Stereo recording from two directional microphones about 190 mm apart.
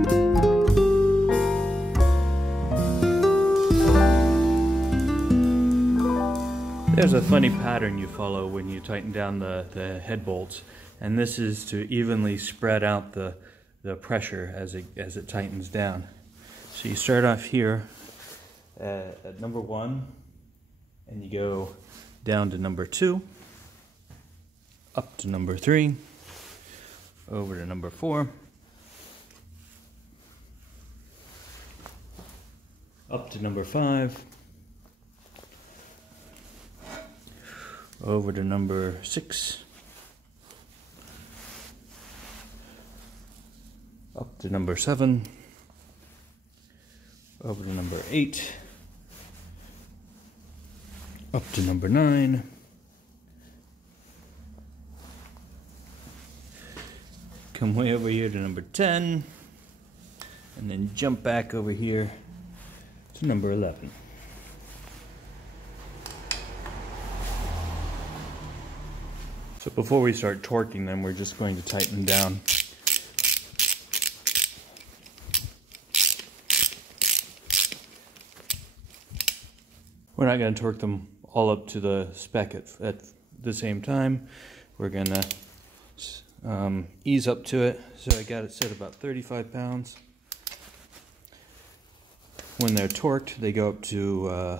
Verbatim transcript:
There's a funny pattern you follow when you tighten down the, the head bolts, and this is to evenly spread out the, the pressure as it, as it tightens down. So you start off here at, at number one, and you go down to number two, up to number three, over to number four, up to number five, over to number six, up to number seven, over to number eight, up to number nine, come way over here to number ten, and then jump back over here to number eleven. So before we start torquing them, we're just going to tighten down. We're not going to torque them all up to the spec at, at the same time. We're going to um, ease up to it. So I got it set about thirty-five pounds. When they're torqued, they go up to uh,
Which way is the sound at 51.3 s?
50° left (ahead or behind).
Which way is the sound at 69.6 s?
15° right (ahead or behind).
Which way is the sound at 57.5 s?
30° right (ahead or behind).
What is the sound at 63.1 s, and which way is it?
Speech, 50° left (ahead or behind).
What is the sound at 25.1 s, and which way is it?
Speech, 30° right (ahead or behind).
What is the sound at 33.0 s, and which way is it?
Speech, 45° left (ahead or behind).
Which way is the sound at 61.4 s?
15° left (ahead or behind).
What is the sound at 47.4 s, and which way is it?
Speech, 20° left (ahead or behind).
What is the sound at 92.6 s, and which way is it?
Speech, 15° right (ahead or behind).